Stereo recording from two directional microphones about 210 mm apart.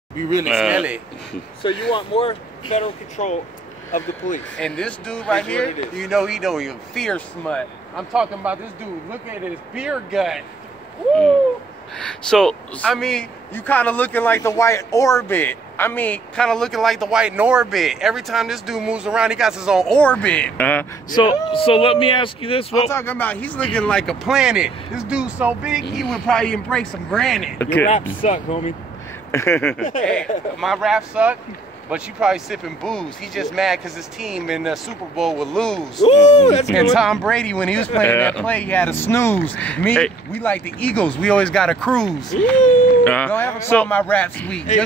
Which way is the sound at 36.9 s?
Centre (ahead or behind).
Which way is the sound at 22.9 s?
10° left (ahead or behind).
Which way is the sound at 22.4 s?
30° left (ahead or behind).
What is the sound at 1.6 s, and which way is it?
Speech, 25° left (ahead or behind).